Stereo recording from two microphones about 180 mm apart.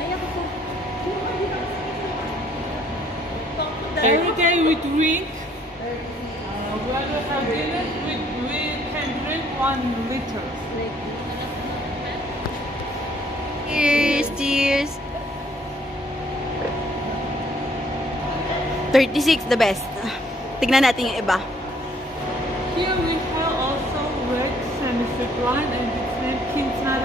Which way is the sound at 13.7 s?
5° right (ahead or behind).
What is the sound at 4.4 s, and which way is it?
Speech, 40° right (ahead or behind).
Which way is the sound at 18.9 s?
Centre (ahead or behind).